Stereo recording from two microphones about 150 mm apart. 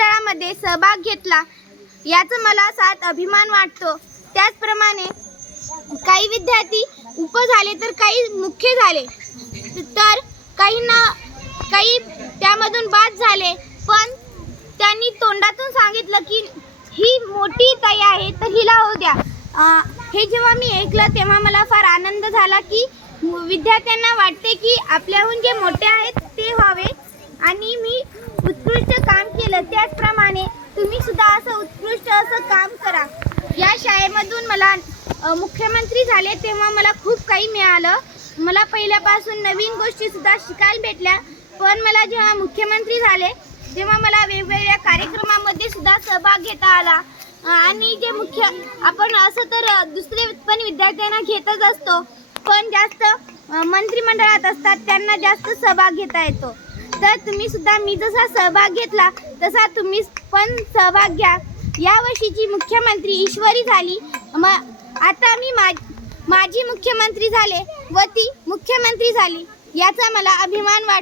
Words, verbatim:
तळामध्ये सहभाग घेतला याचा मला साथ अभिमान वाटतो। त्याचप्रमाणे काही विद्यार्थी उप झाले तर काही मुख्य झाले, तर काहींना काही त्यामधून बाद झाले, पण त्यांनी तोंडातून सांगितलं की ही मोठी ताई आहे तर हिला होऊ द्या। हे जेव्हा मी ऐकलं तेव्हा मला फार आनंद झाला की विद्यार्थ्यांना वाटते की आपल्याहून जे मोठे आहेत ते व्हावे आणि मी उत्कृष्ट काम केलं। त्याचप्रमाणे तुम्ही सुद्धा असं उत्कृष्ट असं काम करा। या शाळेमधून मला मुख्यमंत्री झाले तेव्हा मला खूप काही मिळालं। मला पहिल्यापासून नवीन गोष्टीसुद्धा शिकायला भेटल्या, पण मला जेव्हा मुख्यमंत्री झाले तेव्हा मला वेगवेगळ्या कार्यक्रमामध्ये सुद्धा सहभाग घेता आला। आणि जे मुख्य आपण असं तर दुसरे पण विद्यार्थ्यांना घेतच असतो, पण जास्त मंत्रिमंडळात असतात त्यांना जास्त सहभाग घेता येतो। तर तुम्ही सुद्धा मी जसा सहभाग घेतला तसा तुम्ही पण सहभाग घ्या। यावर्षीची मुख्यमंत्री ईश्वरी झाली, म आता मी मा माझी मुख्यमंत्री झाले व ती मुख्यमंत्री झाली याचा मला अभिमान वाटतो।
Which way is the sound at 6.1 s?
5° left (ahead or behind).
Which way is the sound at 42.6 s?
50° left (ahead or behind).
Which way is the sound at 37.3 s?
90° left.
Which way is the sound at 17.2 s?
5° left (ahead or behind).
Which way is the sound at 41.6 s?
75° left (ahead or behind).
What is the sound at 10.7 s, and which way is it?
A child's voice, 15° right (ahead or behind).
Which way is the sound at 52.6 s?
70° left (ahead or behind).